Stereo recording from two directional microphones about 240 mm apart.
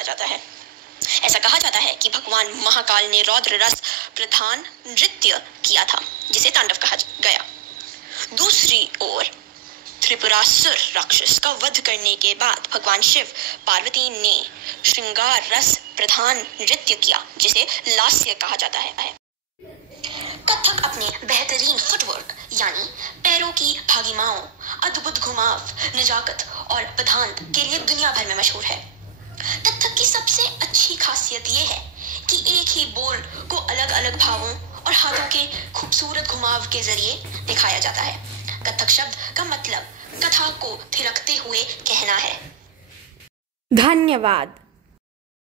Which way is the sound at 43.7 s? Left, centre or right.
Right.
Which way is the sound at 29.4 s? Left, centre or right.
Right.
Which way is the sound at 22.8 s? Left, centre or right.
Right.